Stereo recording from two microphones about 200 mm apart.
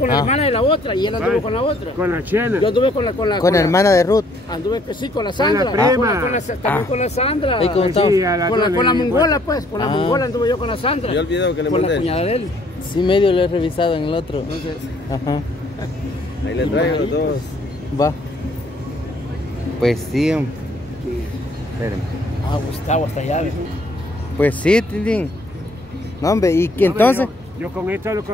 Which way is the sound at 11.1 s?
60° left (ahead or behind).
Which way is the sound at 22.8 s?
35° left (ahead or behind).